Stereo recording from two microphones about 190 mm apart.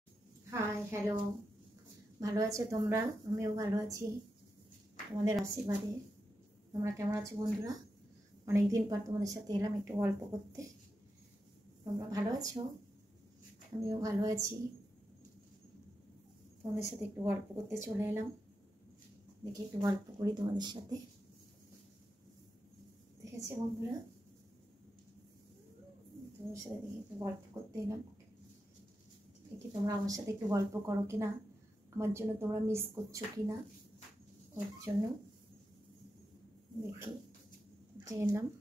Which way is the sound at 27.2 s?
15° right (ahead or behind).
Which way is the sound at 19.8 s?
20° right (ahead or behind).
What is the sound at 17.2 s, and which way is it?
A woman's voice, 10° right (ahead or behind).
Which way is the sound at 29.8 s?
20° right (ahead or behind).